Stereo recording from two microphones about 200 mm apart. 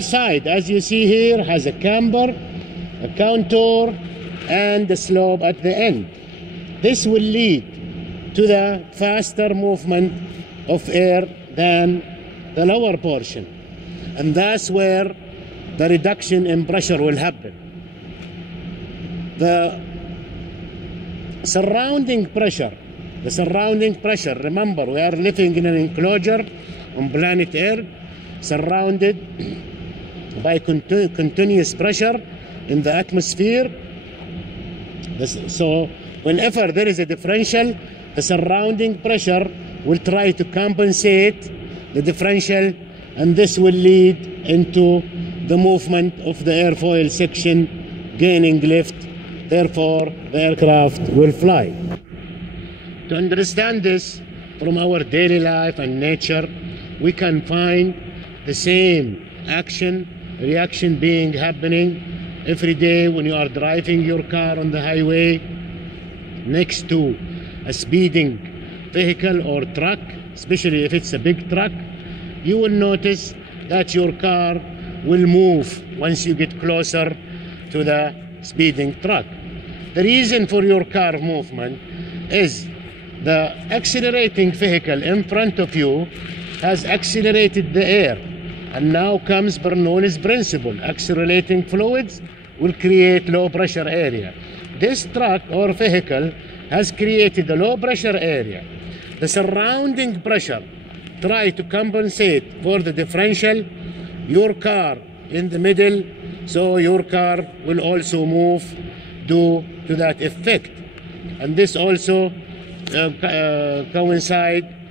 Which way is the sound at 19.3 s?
50° right (ahead or behind).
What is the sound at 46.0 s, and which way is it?
A man's voice, 45° right (ahead or behind).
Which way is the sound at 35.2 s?
40° right (ahead or behind).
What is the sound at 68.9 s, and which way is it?
A man's voice, 50° right (ahead or behind).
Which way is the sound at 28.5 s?
50° right (ahead or behind).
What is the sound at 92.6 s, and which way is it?
A man's voice, 50° right (ahead or behind).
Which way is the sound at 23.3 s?
45° right (ahead or behind).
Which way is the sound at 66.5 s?
45° right (ahead or behind).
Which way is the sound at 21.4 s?
50° right (ahead or behind).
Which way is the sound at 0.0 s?
45° right (ahead or behind).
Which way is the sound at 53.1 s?
55° right (ahead or behind).